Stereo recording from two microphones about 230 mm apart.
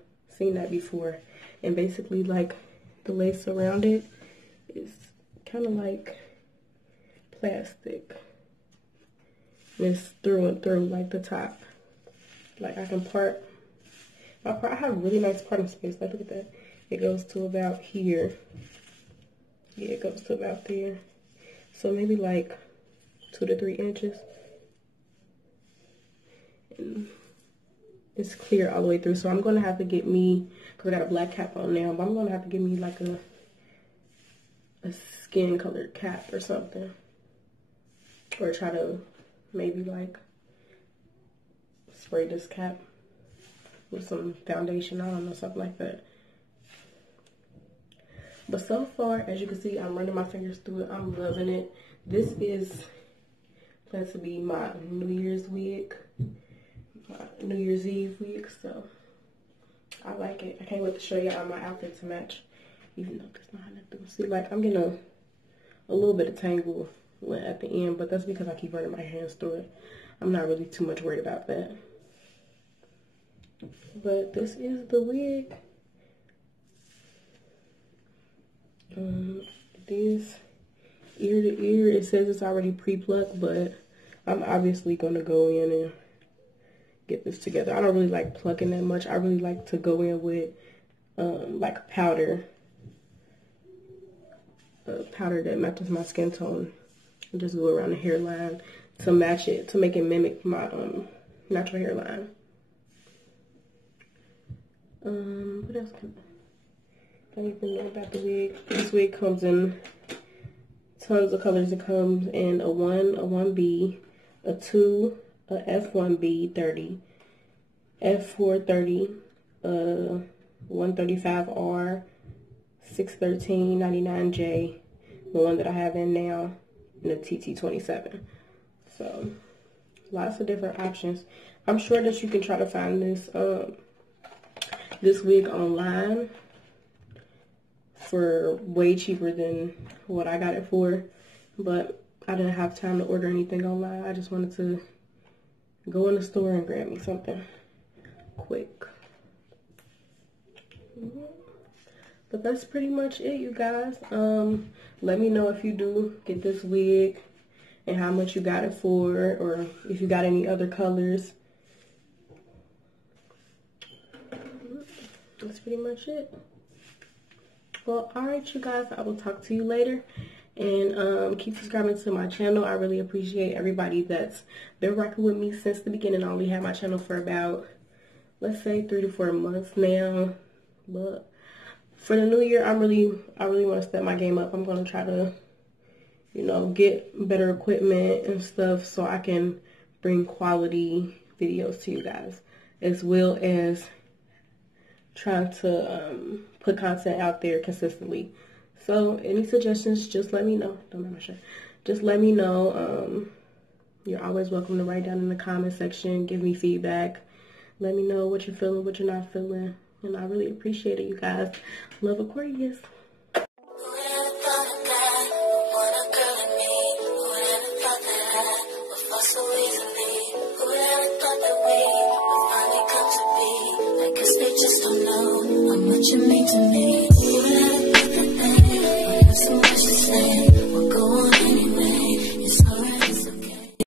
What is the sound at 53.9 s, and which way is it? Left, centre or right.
Speech, centre.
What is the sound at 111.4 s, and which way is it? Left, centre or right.
Speech, centre.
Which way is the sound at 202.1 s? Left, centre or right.
Centre.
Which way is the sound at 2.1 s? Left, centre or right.
Centre.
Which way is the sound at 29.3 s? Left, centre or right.
Centre.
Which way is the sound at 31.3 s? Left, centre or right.
Centre.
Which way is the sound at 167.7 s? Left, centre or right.
Centre.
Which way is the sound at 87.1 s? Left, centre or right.
Centre.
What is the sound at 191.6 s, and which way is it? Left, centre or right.
Speech, left.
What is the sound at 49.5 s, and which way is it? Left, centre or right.
Speech, centre.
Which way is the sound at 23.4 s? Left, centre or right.
Centre.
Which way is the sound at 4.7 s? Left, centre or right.
Centre.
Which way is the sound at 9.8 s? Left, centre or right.
Centre.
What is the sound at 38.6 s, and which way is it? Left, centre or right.
Speech, centre.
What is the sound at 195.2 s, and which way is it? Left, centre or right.
Speech, centre.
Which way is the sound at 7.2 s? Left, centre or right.
Centre.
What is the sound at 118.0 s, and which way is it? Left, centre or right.
Speech, centre.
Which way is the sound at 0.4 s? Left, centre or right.
Centre.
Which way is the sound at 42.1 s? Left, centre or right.
Centre.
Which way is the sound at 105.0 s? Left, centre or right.
Centre.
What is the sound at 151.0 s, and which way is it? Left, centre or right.
Speech, centre.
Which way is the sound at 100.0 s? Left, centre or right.
Centre.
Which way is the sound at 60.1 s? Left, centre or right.
Centre.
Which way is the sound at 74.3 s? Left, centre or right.
Centre.